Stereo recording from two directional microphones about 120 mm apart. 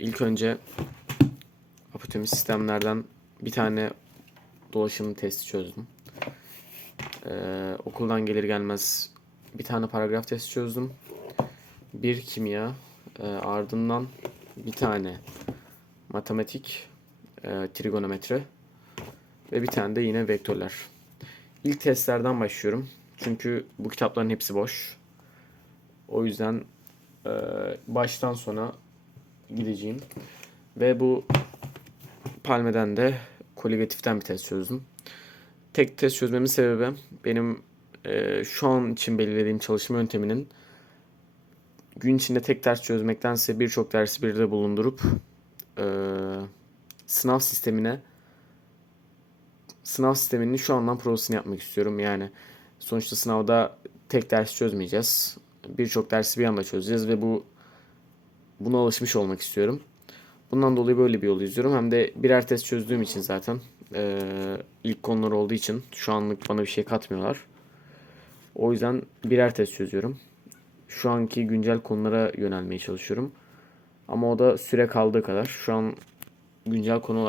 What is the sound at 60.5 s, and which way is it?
Speech, 30° left (ahead or behind).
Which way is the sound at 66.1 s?
5° left (ahead or behind).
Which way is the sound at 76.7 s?
40° left (ahead or behind).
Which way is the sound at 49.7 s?
30° left (ahead or behind).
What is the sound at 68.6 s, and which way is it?
Speech, 10° left (ahead or behind).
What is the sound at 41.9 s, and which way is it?
Speech, 25° left (ahead or behind).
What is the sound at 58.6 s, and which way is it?
Speech, 35° left (ahead or behind).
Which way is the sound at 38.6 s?
20° left (ahead or behind).